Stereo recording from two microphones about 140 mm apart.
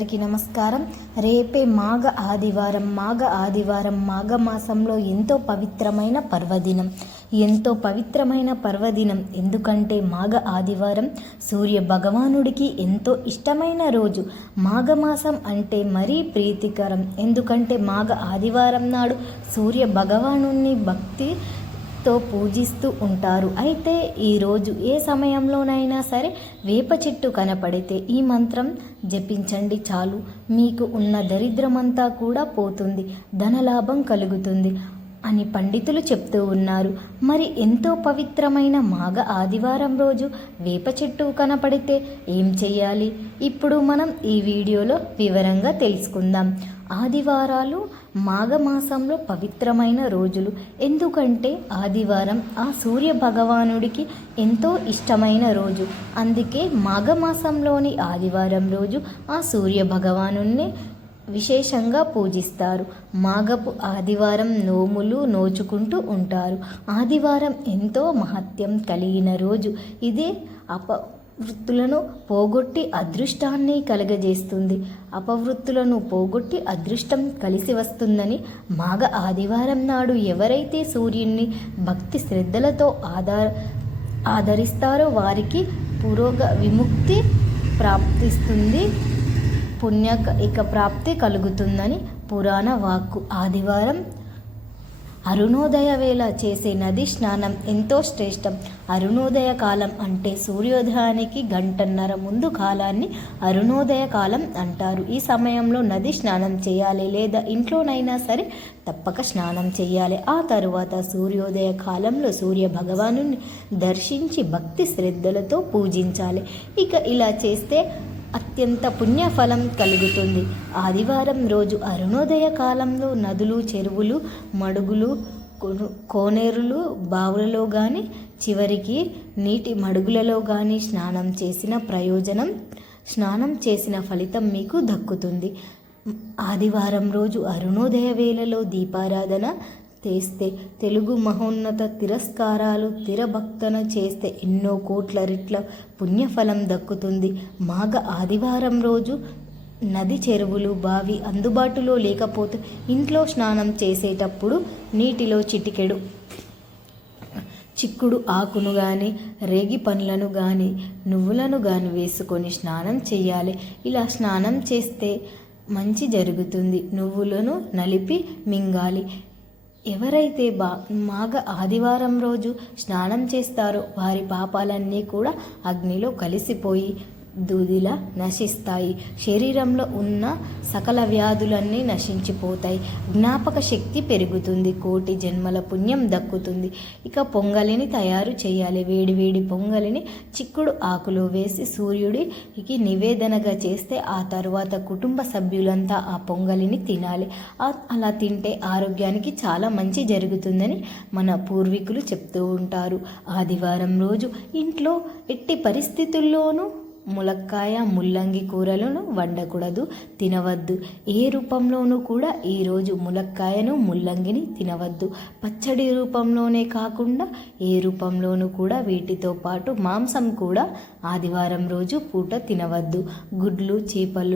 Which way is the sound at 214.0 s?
15° left (ahead or behind).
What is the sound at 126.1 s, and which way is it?
Speech, 10° left (ahead or behind).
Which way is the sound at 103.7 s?
Centre (ahead or behind).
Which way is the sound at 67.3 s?
10° left (ahead or behind).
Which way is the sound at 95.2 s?
10° left (ahead or behind).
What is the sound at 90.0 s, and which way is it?
A woman's voice, 10° left (ahead or behind).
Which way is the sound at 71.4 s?
10° left (ahead or behind).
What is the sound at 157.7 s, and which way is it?
A woman's voice, 10° left (ahead or behind).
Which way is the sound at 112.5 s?
15° left (ahead or behind).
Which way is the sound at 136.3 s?
15° left (ahead or behind).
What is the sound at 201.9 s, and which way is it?
A woman's voice, 10° left (ahead or behind).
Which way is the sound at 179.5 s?
10° left (ahead or behind).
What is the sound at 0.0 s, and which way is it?
A woman's voice, 30° left (ahead or behind).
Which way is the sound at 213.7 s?
Centre (ahead or behind).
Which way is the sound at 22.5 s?
15° left (ahead or behind).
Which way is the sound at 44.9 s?
10° left (ahead or behind).